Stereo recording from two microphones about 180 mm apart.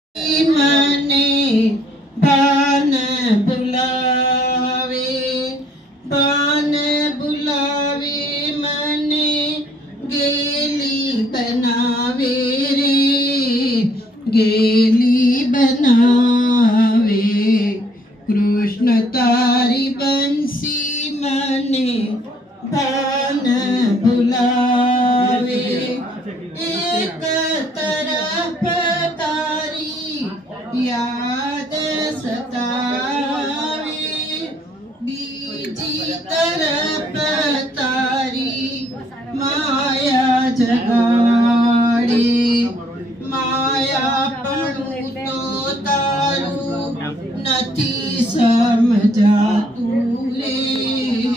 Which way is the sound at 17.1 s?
55° left (ahead or behind).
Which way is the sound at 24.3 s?
30° left (ahead or behind).